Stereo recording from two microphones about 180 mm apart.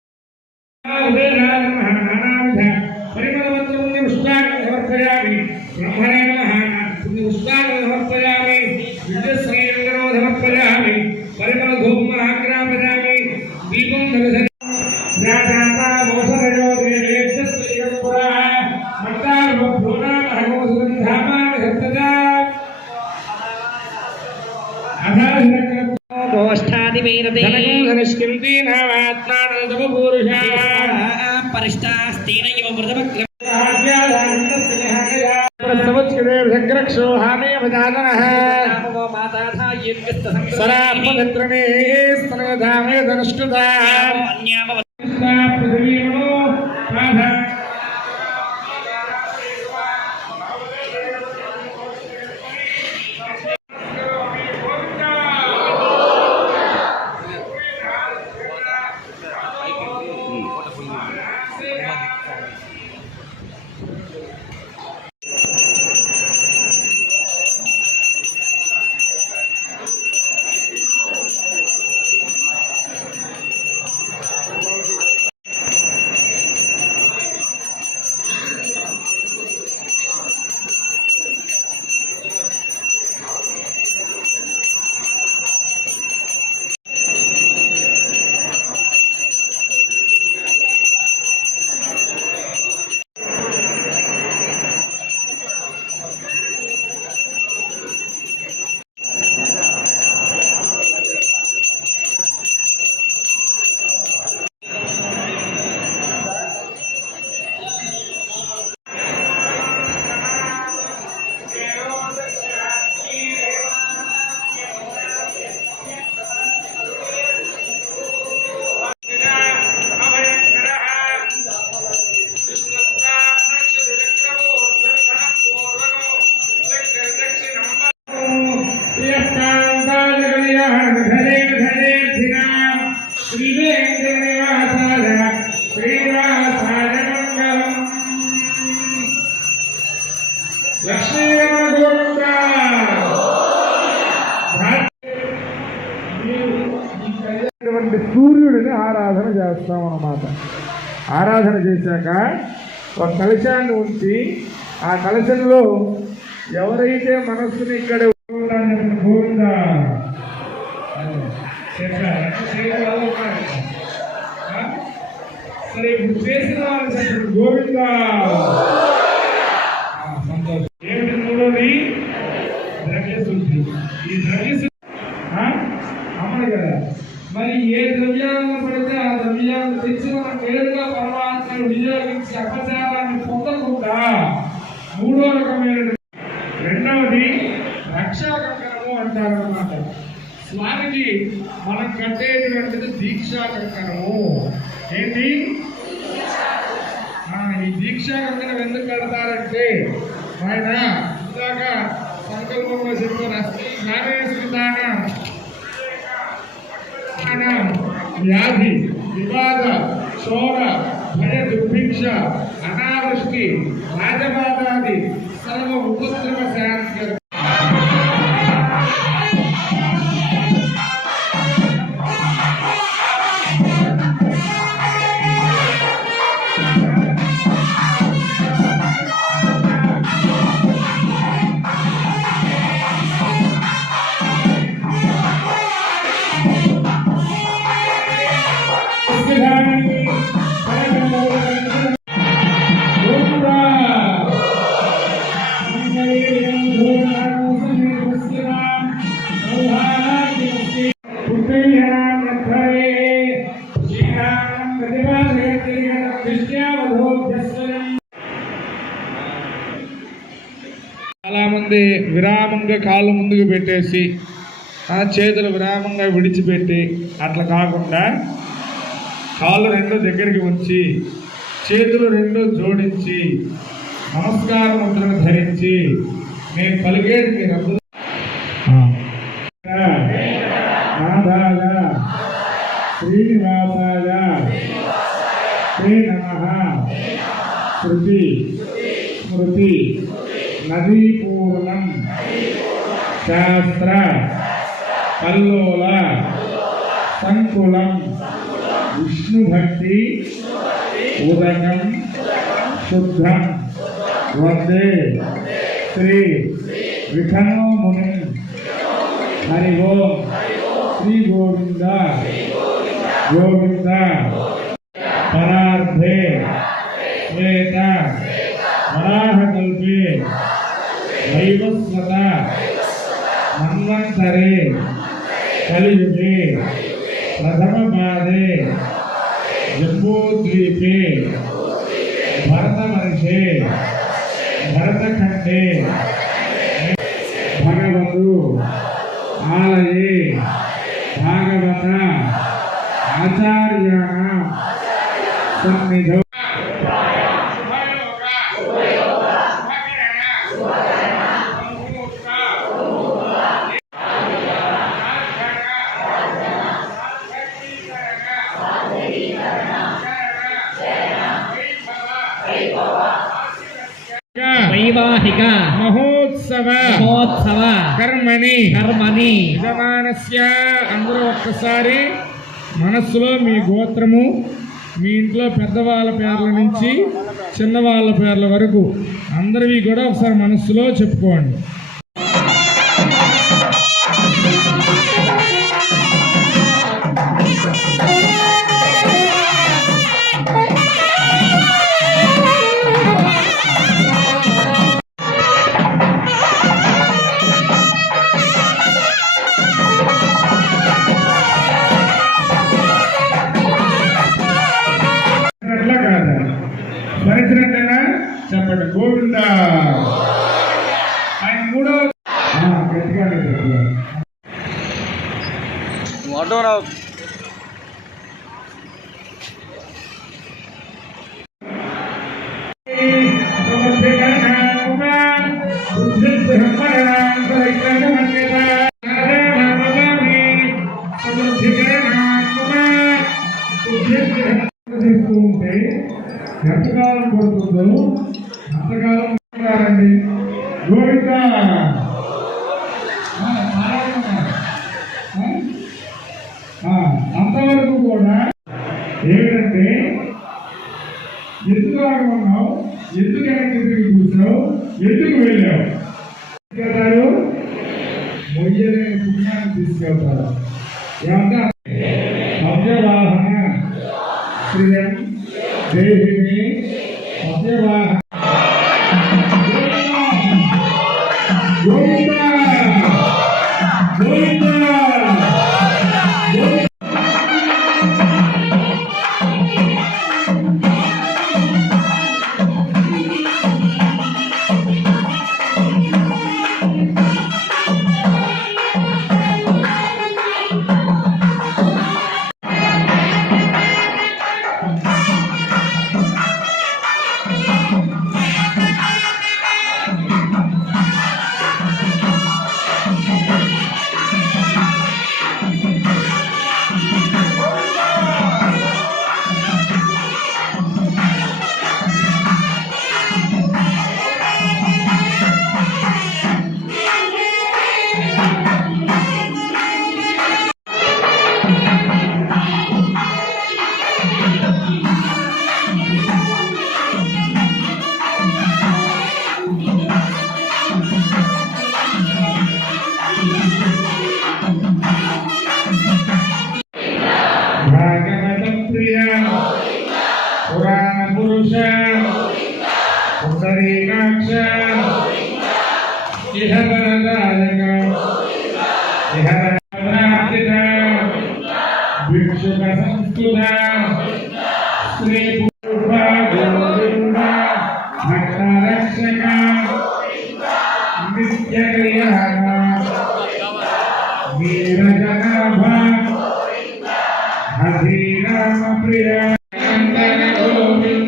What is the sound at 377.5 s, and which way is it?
Speech, 40° left (ahead or behind).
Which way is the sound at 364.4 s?
40° left (ahead or behind).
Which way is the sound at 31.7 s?
35° right (ahead or behind).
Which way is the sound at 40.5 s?
30° right (ahead or behind).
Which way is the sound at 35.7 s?
25° right (ahead or behind).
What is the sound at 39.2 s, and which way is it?
A man's voice, 25° right (ahead or behind).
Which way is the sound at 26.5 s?
55° right (ahead or behind).